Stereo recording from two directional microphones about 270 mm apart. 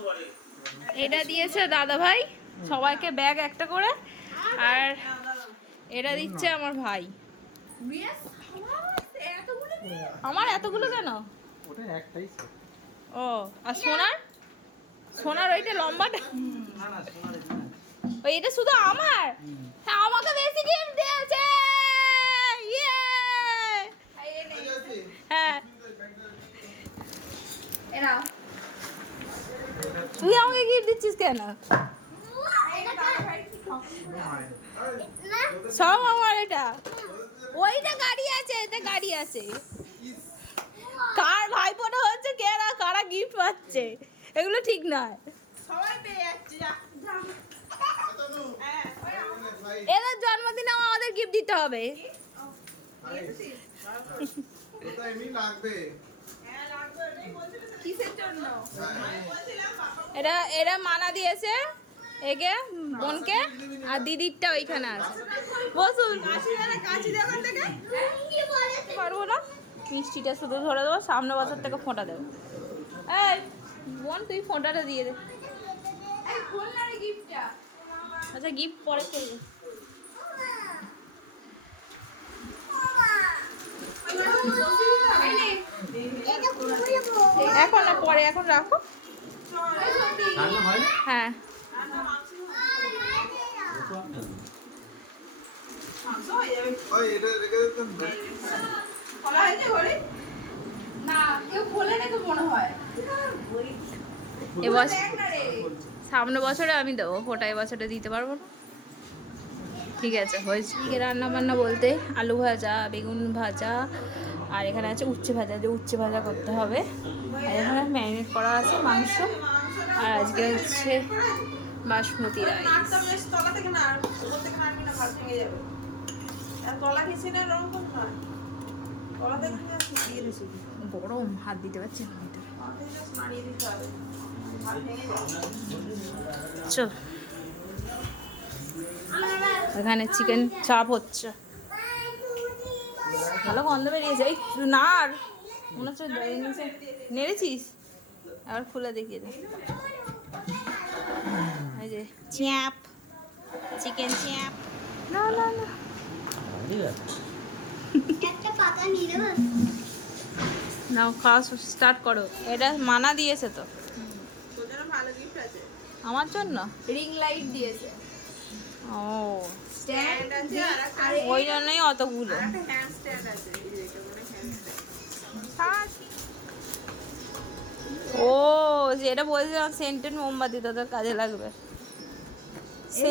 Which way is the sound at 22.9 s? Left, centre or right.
Centre.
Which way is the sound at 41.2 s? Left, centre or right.
Centre.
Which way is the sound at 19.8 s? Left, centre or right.
Centre.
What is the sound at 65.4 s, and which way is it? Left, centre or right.
Speech, centre.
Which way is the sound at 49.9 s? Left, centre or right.
Centre.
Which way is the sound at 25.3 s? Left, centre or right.
Centre.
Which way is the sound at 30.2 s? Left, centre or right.
Centre.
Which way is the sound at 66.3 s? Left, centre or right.
Left.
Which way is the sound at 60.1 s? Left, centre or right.
Centre.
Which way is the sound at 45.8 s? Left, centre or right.
Left.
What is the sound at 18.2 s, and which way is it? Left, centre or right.
A woman's voice, centre.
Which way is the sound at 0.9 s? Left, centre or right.
Centre.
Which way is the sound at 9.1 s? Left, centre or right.
Right.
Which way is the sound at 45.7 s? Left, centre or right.
Left.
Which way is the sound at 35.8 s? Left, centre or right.
Centre.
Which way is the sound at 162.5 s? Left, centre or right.
Centre.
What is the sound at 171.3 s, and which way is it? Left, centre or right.
A woman's voice, centre.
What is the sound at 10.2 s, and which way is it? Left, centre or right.
A woman's voice, centre.